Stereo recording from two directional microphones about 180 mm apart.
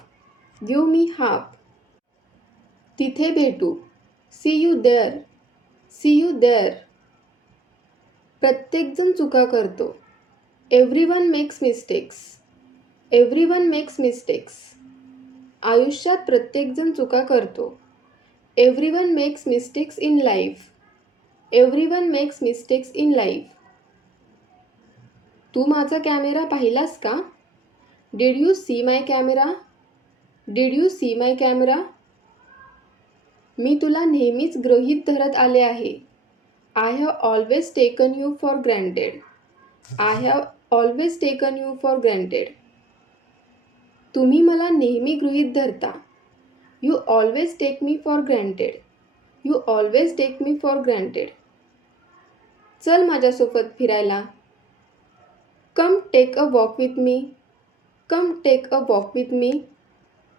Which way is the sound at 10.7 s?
25° left (ahead or behind).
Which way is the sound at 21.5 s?
25° left (ahead or behind).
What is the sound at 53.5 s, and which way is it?
Speech, 25° left (ahead or behind).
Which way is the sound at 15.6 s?
25° left (ahead or behind).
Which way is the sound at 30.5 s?
25° left (ahead or behind).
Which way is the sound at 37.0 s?
25° left (ahead or behind).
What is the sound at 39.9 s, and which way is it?
A woman's voice, 30° left (ahead or behind).